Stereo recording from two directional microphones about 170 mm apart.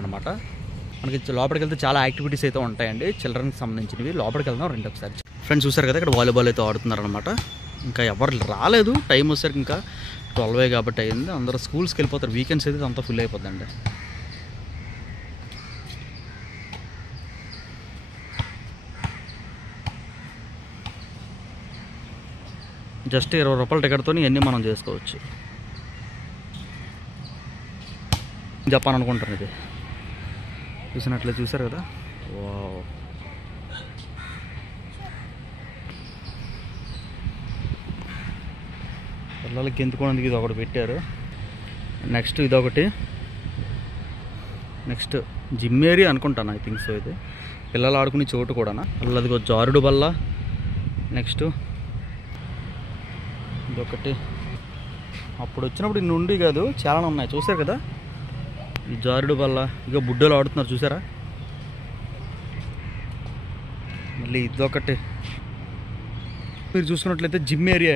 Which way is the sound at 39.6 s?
20° right (ahead or behind).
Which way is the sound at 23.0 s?
10° right (ahead or behind).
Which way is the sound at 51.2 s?
10° right (ahead or behind).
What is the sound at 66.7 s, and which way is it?
Speech, 5° right (ahead or behind).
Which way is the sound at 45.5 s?
10° right (ahead or behind).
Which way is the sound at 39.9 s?
5° right (ahead or behind).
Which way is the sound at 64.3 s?
15° right (ahead or behind).